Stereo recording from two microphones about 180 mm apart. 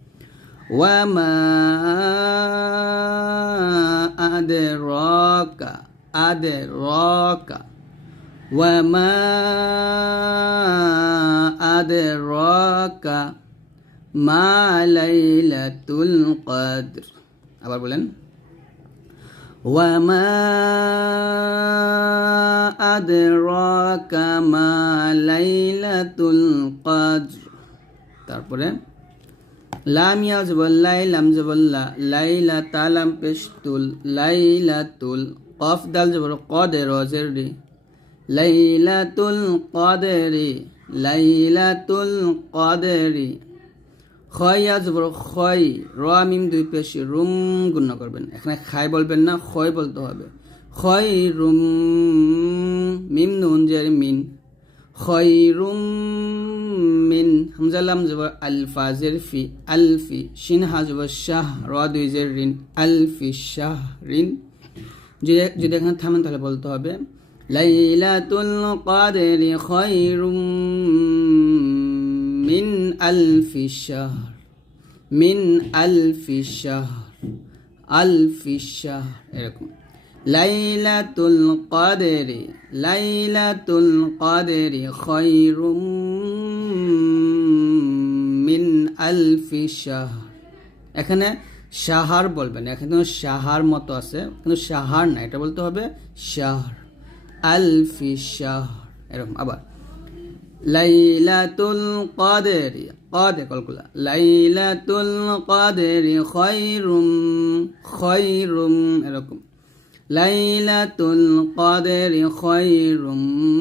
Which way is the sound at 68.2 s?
25° left (ahead or behind).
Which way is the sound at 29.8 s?
20° left (ahead or behind).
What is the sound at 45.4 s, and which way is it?
Mantra, 25° left (ahead or behind).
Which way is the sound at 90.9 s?
25° left (ahead or behind).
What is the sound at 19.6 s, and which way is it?
Mantra, 20° left (ahead or behind).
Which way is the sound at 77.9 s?
25° left (ahead or behind).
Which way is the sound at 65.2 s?
30° left (ahead or behind).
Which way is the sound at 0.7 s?
20° left (ahead or behind).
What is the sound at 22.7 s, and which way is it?
Speech, 20° left (ahead or behind).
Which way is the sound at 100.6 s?
20° left (ahead or behind).